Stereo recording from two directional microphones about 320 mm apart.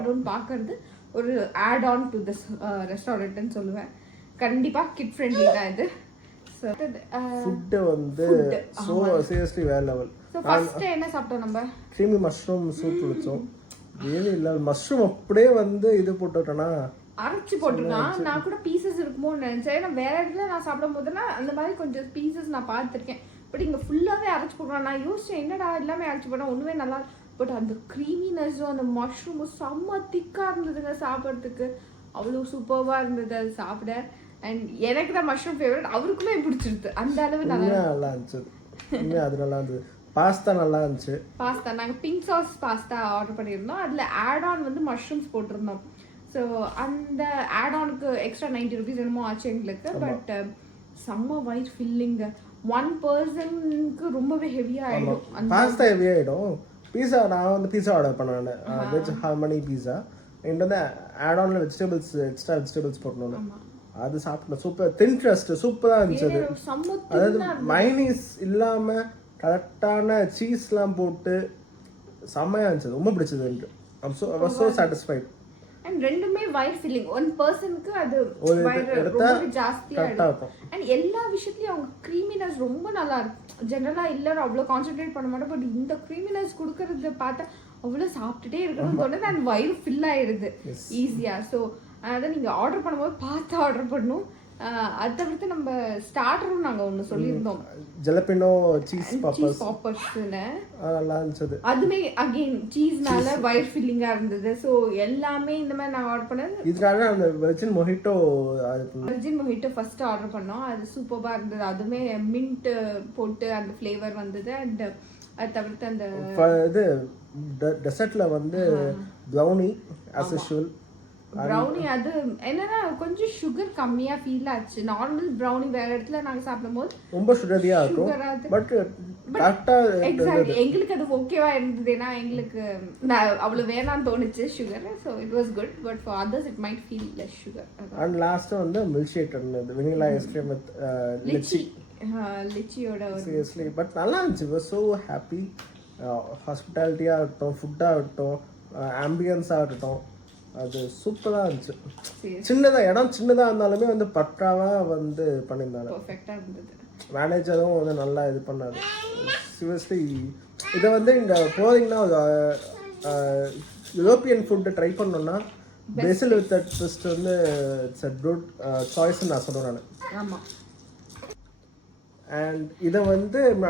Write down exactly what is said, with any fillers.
பார்க்குறது ஒரு add on to this ரெஸ்டாரண்ட்னு சொல்லுவேன். கண்டிப்பாக கிட் ஃப்ரெண்ட்லி தான் இது. ஃபுட் வந்து சோ சீரியஸ்லி வேற லெவல். சோ ஃபர்ஸ்ட் என்ன சாப்பிட்டோம் நம்ம? Creamy mushroom soup குடிச்சோம். ஏனே இல்ல மஷ்ரூம் அப்படியே வந்து இது போட்டுட்டேனா அரைச்சு போட்டுனா நான் கூட பீசஸ் இருக்குமோன்னு நினைச்சேன். நான் வேற இடத்துல நான் சாப்பிடும் போதெல்லாம் அந்த மாதிரி கொஞ்சம் பீசஸ் நான் பார்த்துருக்கேன். பட் இங்கே ஃபுல்லாகவே அரைச்சி போடுறேன். நான் யோசிச்சேன் என்னடா எல்லாமே அரைச்சி போட்டேன் ஒன்றுமே நல்லா. பட் அந்த க்ரீமினஸும் அந்த மஷ்ரூமும் செம்ம திக்காக இருந்ததுங்க சாப்பிட்றதுக்கு. அவ்வளோ சூப்பராக இருந்தது அது சாப்பிட. அண்ட் எனக்கு தான் மஷ்ரூம் ஃபேவரட், அவருக்குமே பிடிச்சிருது. அந்த அளவு நல்லா நல்லா இருந்துச்சு. அது நல்லா இருந்தது. பாஸ்தா நல்லா இருந்துச்சு. பாஸ்தா நாங்கள் பிங்க் சாஸ் பாஸ்தா ஆர்டர் பண்ணியிருந்தோம். அதில் ஆட் ஆன் வந்து மஷ்ரூம்ஸ் போட்டிருந்தோம். ஸோ அந்த ஆட் ஆனுக்கு எக்ஸ்ட்ரா நைன்டி ருபீஸ் என்னமோ ஆச்சு எங்களுக்கு. பட் செம்ம வயிறு ஃபில்லிங்க. ஒன் பர்சனுக்கு ரொம்பவே ஹெவியாக ஆகிடும். பாஸ்தா ஹெவியாக ஆகிடும். பீஸா நான் வந்து பீஸா ஆர்டர் பண்ணேன். வெஜ் ஹார்மனி பீஸா. என்கிட்ட வந்து ஆட் ஆனில் வெஜிடபிள்ஸ் எக்ஸ்ட்ரா வெஜிடபிள்ஸ் போட்டணும். அது சாப்பிட்டேன். சூப்பர் தின் க்ரஸ்ட் சூப்பராக இருந்துச்சு. அதாவது மைனீஸ் இல்லாமல் கரெக்டான சீஸ்லாம் போட்டு செம்மையாக இருந்துச்சு. ரொம்ப பிடிச்சது எனக்கு. I'm so I was so satisfied. And ரெண்டுமே வயிறு ஃபில்லிங். ஒன் பர்சனுக்கு அது ரொம்ப ஜாஸ்தியாக இருக்கும். அண்ட் எல்லா விஷயத்துலையும் அவங்க க்ரீமினஸ் ரொம்ப நல்லா இருக்கும். ஜென்ரலாக எல்லாரும் அவ்வளோ கான்சென்ட்ரேட் பண்ண மாட்டோம். பட் இந்த க்ரீமினஸ் கொடுக்கறத பார்த்தா அவ்வளோ சாப்பிட்டுட்டே இருக்கணும்னு தோணுது. அண்ட் வயிறு ஃபில் ஆயிடுது ஈஸியாக. ஸோ அதான் நீங்கள் ஆர்டர் பண்ணும்போது பார்த்து ஆர்டர் பண்ணணும். அதை தவிர்த்து நம்ம ஸ்டார்டரும் நாங்கள் ஒன்று சொல்லியிருந்தோம். ஜலபினோ சீஸ் பாப்பர்ஸ் பாப்பர்ஸ்னு நல்லா இருந்துச்சு. அதுமே அகெயின் சீஸ்னால வயிறு ஃபில்லிங்காக இருந்தது. ஸோ எல்லாமே இந்த மாதிரி நாங்கள் ஆர்டர் பண்ணது. இதனால அந்த virgin mojito virgin mojito first order பண்ணோம். அது சூப்பராக இருந்தது. அதுவுமே மின்ட் போட்டு அந்த ஃப்ளேவர் வந்தது. அண்ட் அது தவிர்த்து அந்த இது டெசர்ட்டில் வந்து ப்ரௌனி ஆஸ் யூஷுவல். ப்ரௌனி அது என்னன்னா கொஞ்சம் சுகர் கம்மியா ஃபீல் ஆச்சு. நார்மல் ப்ரௌனி வேற இடத்துல நாங்க சாப்பிடும்போது ரொம்ப சுகரியா இருக்கும். பட் கரெக்ட்டா எக்ஸாக்ட் எங்களுக்கு அது ஓகேவா இருந்தது. ஏன்னா எங்களுக்கு அவ்வளவு வேணாம்னு தோணுச்சு sugar. So it was good. But for others it might feel less sugar. And last வந்து மில்க் ஷேக் இருந்தது. Vanilla ice cream with lychee லிச்சியோட seriously but நல்லா இருந்துச்சு. Was so happy. ஹாஸ்பிட்டாலிட்டியா இருக்கட்டும், ஃபுட்டா இருக்கட்டும், ஆம்பியன்ஸா இருக்கட்டும், அது சூப்பராக இருந்துச்சு. சின்னதாக இடம் சின்னதாக இருந்தாலுமே வந்து பக்காவாக வந்து பண்ணியிருந்தாங்க. பர்ஃபெக்டாக இருந்தது. மேனேஜரும் வந்து நல்லா இது பண்ணாரு. சீரியஸ்லி இதை வந்து இங்கே போகிறீங்கன்னா யூரோப்பியன் ஃபுட்டு ட்ரை பண்ணோன்னா பெசில் வித் ட்விஸ்ட் வந்து இட்ஸ் அ குட் சாய்ஸ்ன்னு நான் சொல்லுவேன் நான். ஆமாம். அண்ட் இதை வந்து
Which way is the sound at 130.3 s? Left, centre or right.
Centre.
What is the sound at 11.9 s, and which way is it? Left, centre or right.
A man's voice, centre.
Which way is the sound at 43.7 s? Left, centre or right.
Centre.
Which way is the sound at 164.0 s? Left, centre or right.
Centre.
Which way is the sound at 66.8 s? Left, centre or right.
Centre.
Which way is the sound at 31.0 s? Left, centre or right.
Centre.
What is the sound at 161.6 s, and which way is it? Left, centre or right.
Speech, centre.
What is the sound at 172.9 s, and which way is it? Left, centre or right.
Speech, centre.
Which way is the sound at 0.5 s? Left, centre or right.
Centre.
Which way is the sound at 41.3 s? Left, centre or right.
Centre.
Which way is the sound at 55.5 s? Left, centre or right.
Centre.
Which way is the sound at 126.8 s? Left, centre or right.
Centre.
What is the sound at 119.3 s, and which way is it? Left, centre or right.
Speech, centre.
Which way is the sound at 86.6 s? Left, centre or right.
Centre.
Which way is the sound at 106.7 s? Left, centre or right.
Centre.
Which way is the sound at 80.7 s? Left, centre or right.
Centre.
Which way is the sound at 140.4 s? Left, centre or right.
Centre.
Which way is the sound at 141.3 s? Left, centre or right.
Centre.